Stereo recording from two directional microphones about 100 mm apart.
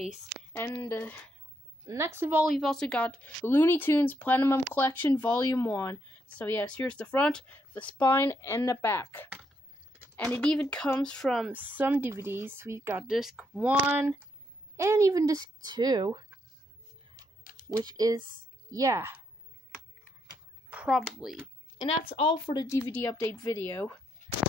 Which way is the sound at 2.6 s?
5° left (ahead or behind).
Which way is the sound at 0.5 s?
20° left (ahead or behind).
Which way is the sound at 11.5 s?
20° right (ahead or behind).